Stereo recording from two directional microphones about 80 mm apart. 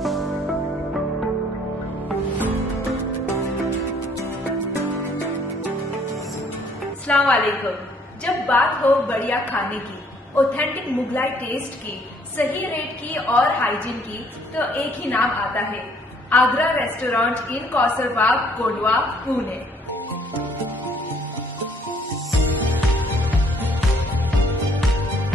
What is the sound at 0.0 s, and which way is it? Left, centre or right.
Music, centre.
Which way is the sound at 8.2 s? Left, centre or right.
Centre.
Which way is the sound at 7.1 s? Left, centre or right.
Centre.